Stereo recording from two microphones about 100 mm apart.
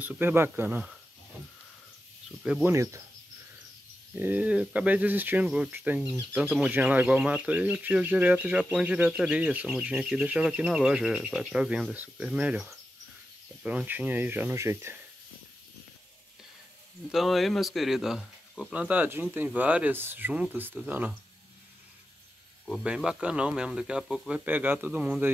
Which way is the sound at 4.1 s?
20° right (ahead or behind).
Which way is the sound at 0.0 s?
20° right (ahead or behind).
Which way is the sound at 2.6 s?
30° right (ahead or behind).